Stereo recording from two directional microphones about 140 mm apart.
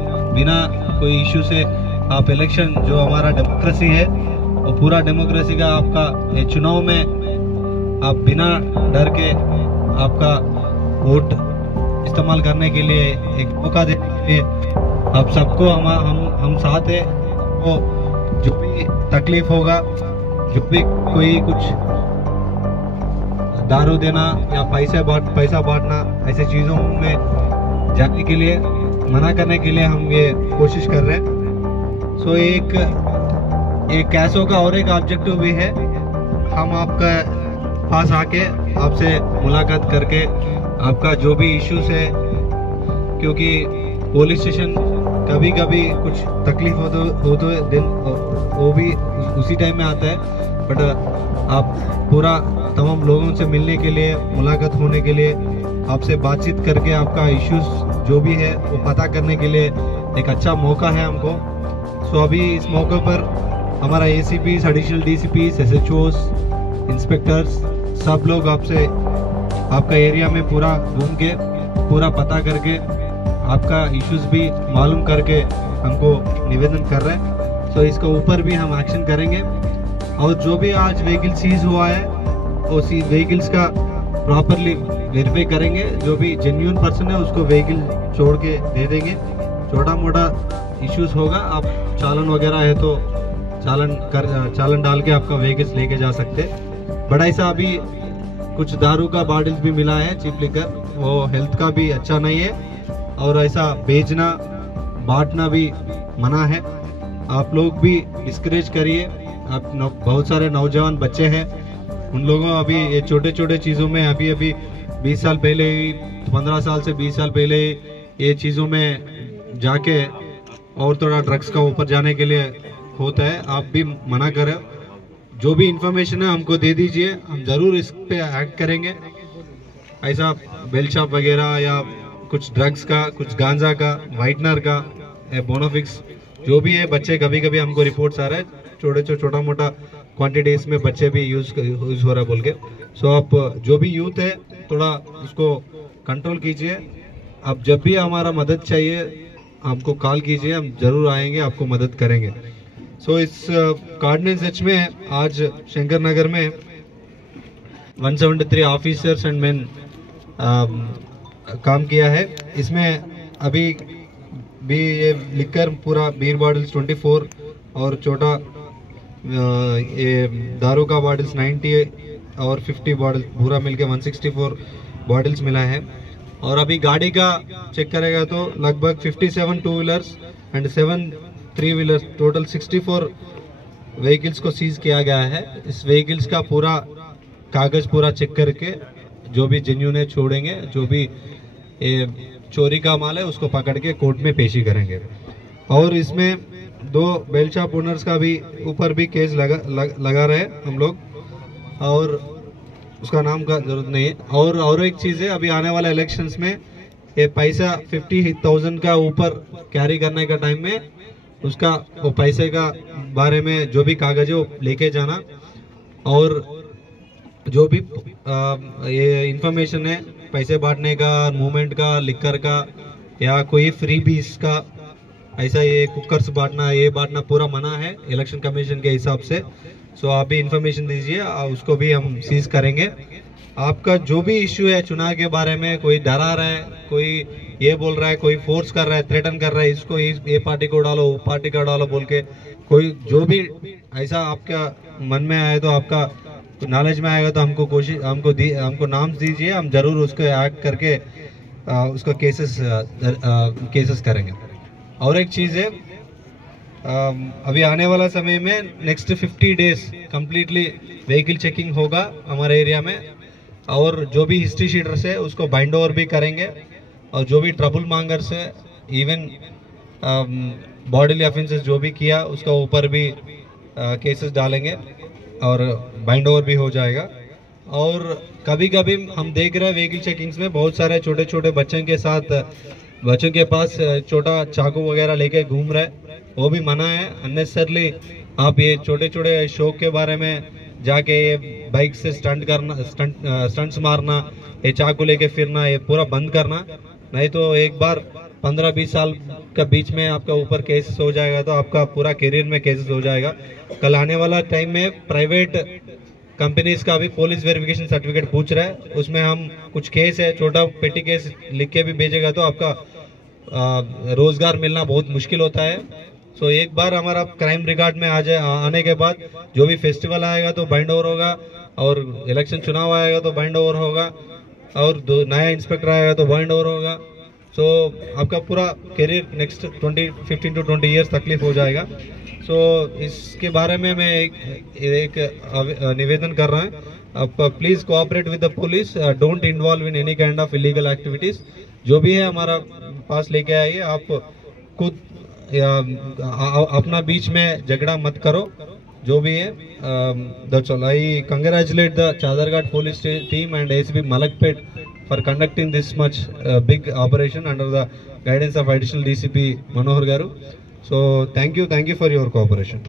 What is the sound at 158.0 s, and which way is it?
A man's voice, 35° right (ahead or behind).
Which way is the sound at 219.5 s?
40° right (ahead or behind).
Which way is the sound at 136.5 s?
40° right (ahead or behind).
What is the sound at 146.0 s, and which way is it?
A man's voice, 35° right (ahead or behind).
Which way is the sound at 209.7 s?
35° right (ahead or behind).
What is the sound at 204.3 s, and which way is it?
A man's voice, 45° right (ahead or behind).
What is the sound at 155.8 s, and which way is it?
A man's voice, 35° right (ahead or behind).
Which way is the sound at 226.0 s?
35° right (ahead or behind).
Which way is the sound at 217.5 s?
40° right (ahead or behind).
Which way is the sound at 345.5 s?
45° right (ahead or behind).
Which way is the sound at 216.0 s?
35° right (ahead or behind).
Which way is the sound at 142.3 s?
35° right (ahead or behind).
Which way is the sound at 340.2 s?
40° right (ahead or behind).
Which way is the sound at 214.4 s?
45° right (ahead or behind).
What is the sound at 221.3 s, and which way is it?
A man's voice, 40° right (ahead or behind).